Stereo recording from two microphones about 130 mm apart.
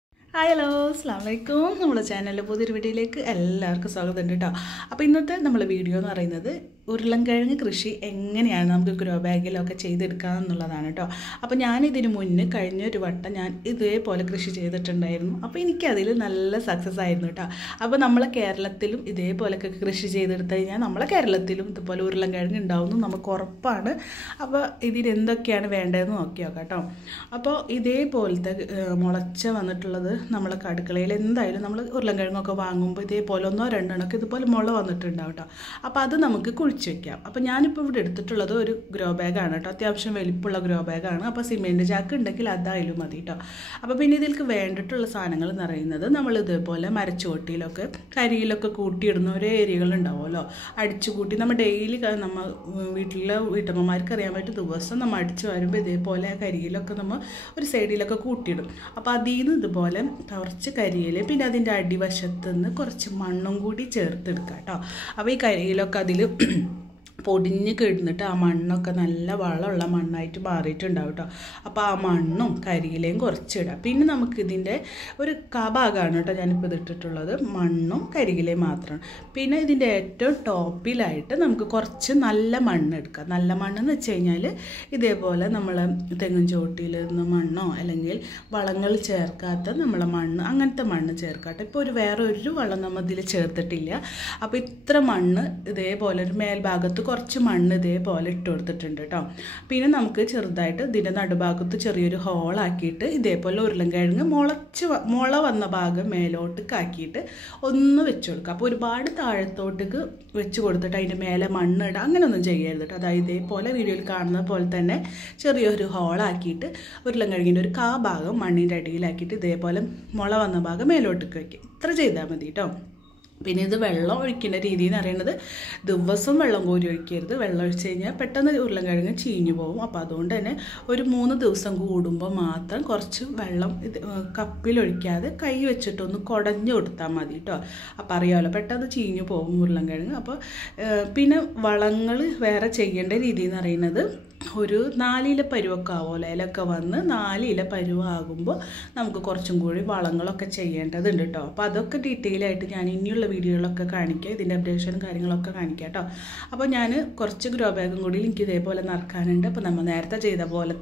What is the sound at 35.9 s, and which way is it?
A man's voice, 5° left (ahead or behind).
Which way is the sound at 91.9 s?
20° left (ahead or behind).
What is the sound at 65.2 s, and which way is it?
Speech, centre (ahead or behind).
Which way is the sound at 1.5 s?
10° left (ahead or behind).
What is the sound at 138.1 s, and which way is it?
Speech, 10° left (ahead or behind).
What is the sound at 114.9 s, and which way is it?
A woman's voice, 5° left (ahead or behind).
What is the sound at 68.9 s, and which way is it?
A woman's voice, centre (ahead or behind).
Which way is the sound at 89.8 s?
20° left (ahead or behind).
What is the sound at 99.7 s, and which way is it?
Speech, 10° left (ahead or behind).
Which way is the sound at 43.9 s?
Centre (ahead or behind).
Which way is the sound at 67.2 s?
5° right (ahead or behind).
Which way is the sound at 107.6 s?
5° left (ahead or behind).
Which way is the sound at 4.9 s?
5° right (ahead or behind).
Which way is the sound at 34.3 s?
15° left (ahead or behind).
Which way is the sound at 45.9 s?
5° left (ahead or behind).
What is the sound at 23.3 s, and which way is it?
Speech, 20° right (ahead or behind).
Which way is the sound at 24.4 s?
10° left (ahead or behind).